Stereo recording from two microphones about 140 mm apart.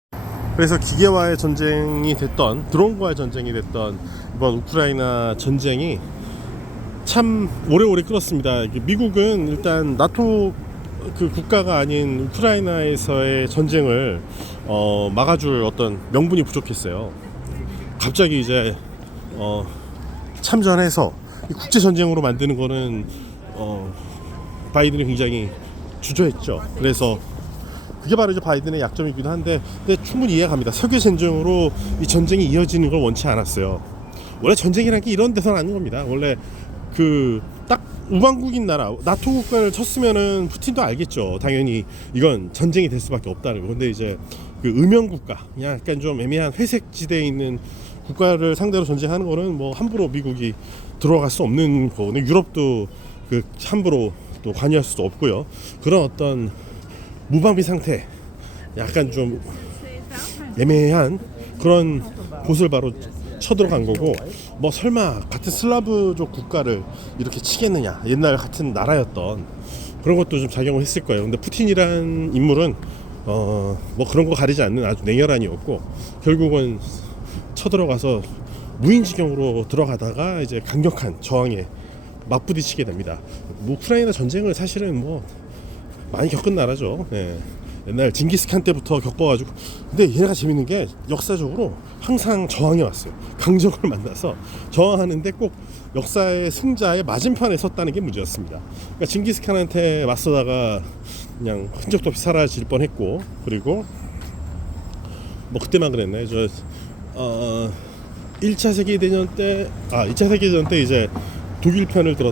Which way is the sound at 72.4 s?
50° right (ahead or behind).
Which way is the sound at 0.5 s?
20° right (ahead or behind).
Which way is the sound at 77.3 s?
60° right (ahead or behind).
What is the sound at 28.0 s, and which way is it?
Speech, 30° right (ahead or behind).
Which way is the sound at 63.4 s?
75° right (ahead or behind).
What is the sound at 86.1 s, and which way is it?
Speech, 55° right (ahead or behind).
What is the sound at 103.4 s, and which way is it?
Speech, 50° right (ahead or behind).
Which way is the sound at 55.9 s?
65° right (ahead or behind).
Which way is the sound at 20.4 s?
30° right (ahead or behind).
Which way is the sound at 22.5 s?
55° right (ahead or behind).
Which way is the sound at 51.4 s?
55° right (ahead or behind).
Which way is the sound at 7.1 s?
50° right (ahead or behind).